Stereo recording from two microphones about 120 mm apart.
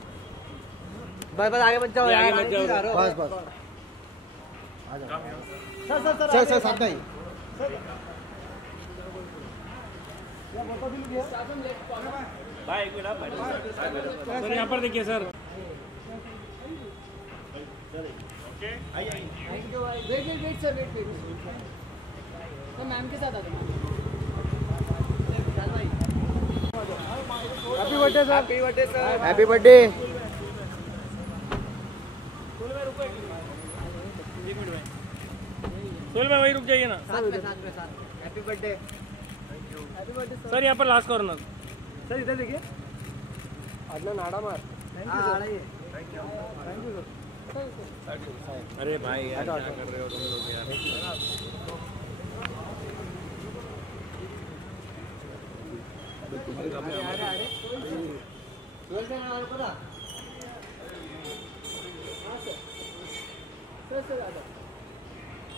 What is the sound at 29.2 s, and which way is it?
Speech, 15° right (ahead or behind).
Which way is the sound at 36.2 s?
40° right (ahead or behind).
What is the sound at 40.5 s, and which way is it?
Speech, 45° right (ahead or behind).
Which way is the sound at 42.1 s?
40° left (ahead or behind).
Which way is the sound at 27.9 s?
30° left (ahead or behind).